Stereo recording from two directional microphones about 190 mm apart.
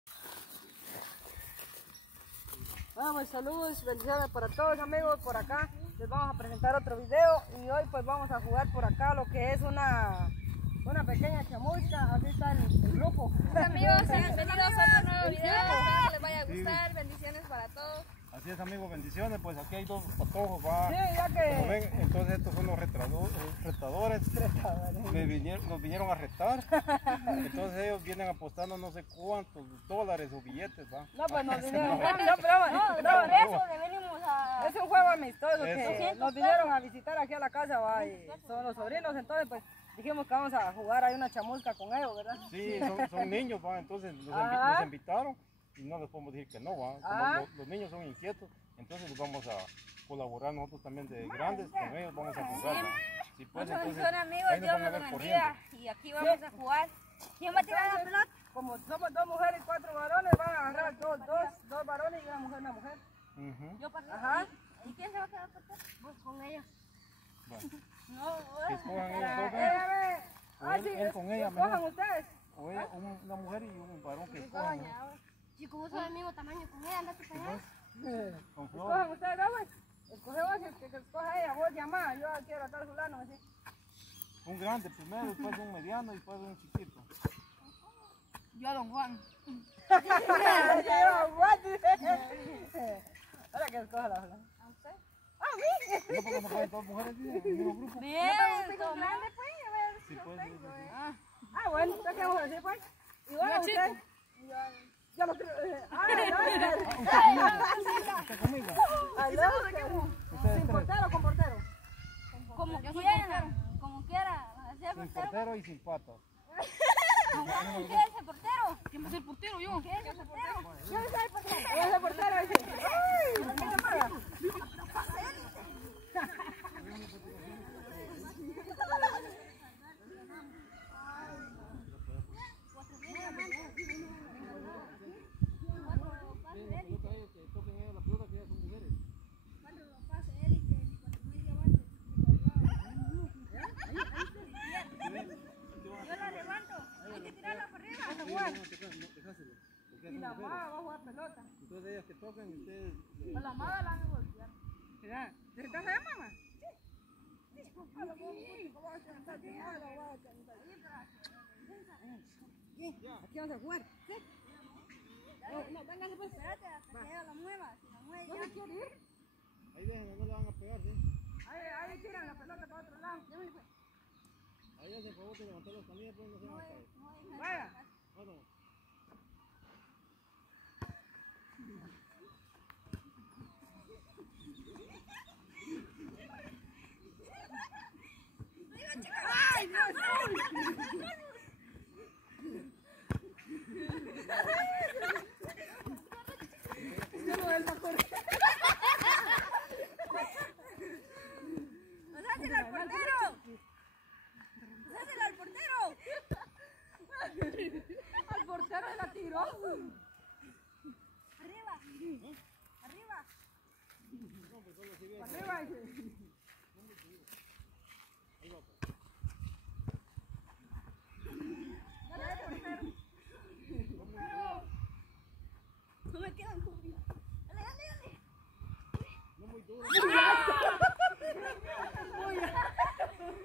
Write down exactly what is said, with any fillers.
Vamos, saludos, bendiciones para todos amigos por acá. Les vamos a presentar otro video y hoy pues vamos a jugar por acá lo que es una una pequeña chamusca. Así está el, el grupo. Hola amigos, bienvenidos a otro nuevo video. Espero que les vaya a gustar. Bendiciones para todos. Así es amigos, bendiciones. Pues aquí hay dos patojos, va. Sí, ya que... Como ven, entonces estos son los retadores. Me vinieron, nos vinieron a retar. Entonces ellos vienen apostando no sé cuántos dólares o billetes, va. No, pues nos vinieron. No, no, pero no, no, eso que venimos a... Es un juego amistoso que nos vinieron a visitar aquí a la casa, va. Y son los sobrinos, entonces pues dijimos que vamos a jugar ahí una chamusca con ellos, ¿verdad? Sí, son, son niños, va. Entonces nos, ah. nos invitaron. Y no les podemos decir que no, ¿va? Como ah. los, los niños son inquietos, entonces les vamos a colaborar nosotros también de grandes, con ellos vamos a jugar. Si pues, entonces, son amigos, Dios nos bendiga y aquí vamos sí. a jugar. ¿Quién va a tirar la pelota? Como somos dos mujeres y cuatro varones, van a agarrar dos, dos, dos varones y una mujer, una mujer. Uh-huh. Yo para Ajá. ¿Y, ¿Y quién se va a quedar por qué? Pues con ellos. Bueno. No, que escojan ellos dos, ¿eh? Ah, sí, él con ella, escojan ustedes. O ella, una mujer y un varón que escojan. Si como son del mismo tamaño con ella, andate para allá. Escojan ustedes dos, pues. Escoge vos, que, que escoja ella, vos llamá, yo quiero estar fulano, así. Un grande primero, después un mediano y después un chiquito. Yo a don Juan. Yo a don Juan, dice. Ahora que escoja la fulana. ¿A usted? ¡Ah, a mí! No, porque no pueden todas mujeres en el mismo grupo. Bien, no, grande pues, a ver si lo tengo. Ah, ah bueno, ¿qué queremos decir pues? Y bueno, usted. Ya lo creo. Ah, no. ¿Usted conmigo? ¿Sin portero o con portero? Como quiera. Como quiera. Sin portero y sin patas. ¿Quién es el portero? ¿Quién va a ser el portero? Yo. ¿Quién es el portero? Yo soy el portero. ¿Quién es el portero? ¡Ay! ¿Qué te paga? Y la maga va a jugar pelota. Entonces ellas que tocan y ustedes... A la maga la van a golpear. ¿Verdad? ¿Te estás allá, mamá? Sí. Sí. ¿Cómo vas a cantar? ¿Cómo vas a cantar? Sí. Aquí vamos a jugar. Sí. No, vengan pues. Espérate hasta que ella la mueva. Si la mueve ya. ¿No se quiere ir? Ahí dejen, no le van a pegar, ¿sí? Ahí, ahí tiran la pelota para otro lado. Ahí hacen favor de levantar las camillas, pues no se van a caer. Vaya. Bueno. ¡Ay, Dios! Yo no voy a correr. ¡Pásasela al portero! ¡Pásasela al portero! Al portero se la tiró. Arriba. Arriba. Arriba. Ahí va. No me quedan cubridos. Dale, dale, dale. No muy duro.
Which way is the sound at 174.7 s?
30° right (ahead or behind).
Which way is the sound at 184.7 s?
5° right (ahead or behind).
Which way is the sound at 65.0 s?
15° right (ahead or behind).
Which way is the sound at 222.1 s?
15° left (ahead or behind).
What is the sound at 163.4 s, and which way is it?
Speech, 25° left (ahead or behind).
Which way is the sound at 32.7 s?
10° right (ahead or behind).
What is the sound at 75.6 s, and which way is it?
Speech, centre (ahead or behind).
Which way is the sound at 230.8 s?
10° left (ahead or behind).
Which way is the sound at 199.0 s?
25° left (ahead or behind).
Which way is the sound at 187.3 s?
5° left (ahead or behind).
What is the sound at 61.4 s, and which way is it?
Speech, 5° right (ahead or behind).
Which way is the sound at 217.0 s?
40° right (ahead or behind).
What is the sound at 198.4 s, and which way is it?
Snicker, 20° left (ahead or behind).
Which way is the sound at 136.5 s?
20° right (ahead or behind).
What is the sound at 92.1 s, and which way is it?
Speech, 20° left (ahead or behind).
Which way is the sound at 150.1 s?
10° left (ahead or behind).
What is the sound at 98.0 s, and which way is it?
Speech, 5° right (ahead or behind).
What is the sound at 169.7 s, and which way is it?
Speech, 30° right (ahead or behind).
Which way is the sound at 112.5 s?
10° right (ahead or behind).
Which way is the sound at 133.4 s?
60° right (ahead or behind).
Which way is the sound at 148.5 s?
60° right (ahead or behind).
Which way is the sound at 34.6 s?
5° left (ahead or behind).